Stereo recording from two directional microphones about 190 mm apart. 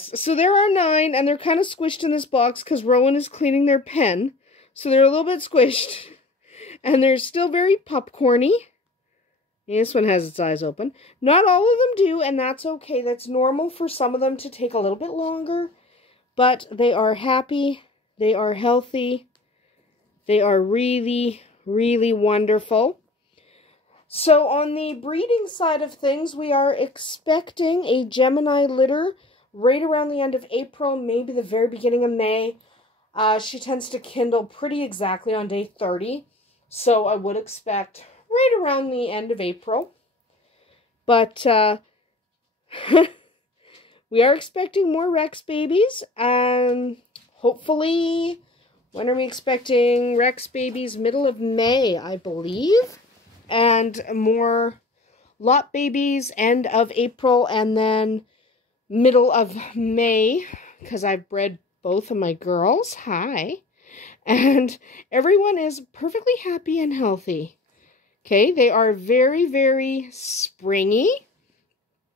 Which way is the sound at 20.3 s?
30° left (ahead or behind).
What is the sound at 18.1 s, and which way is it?
A woman's voice, 25° left (ahead or behind).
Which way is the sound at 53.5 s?
30° left (ahead or behind).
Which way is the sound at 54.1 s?
45° left (ahead or behind).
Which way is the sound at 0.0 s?
30° left (ahead or behind).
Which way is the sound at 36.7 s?
35° left (ahead or behind).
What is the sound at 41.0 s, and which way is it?
Speech, 25° left (ahead or behind).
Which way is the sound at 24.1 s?
30° left (ahead or behind).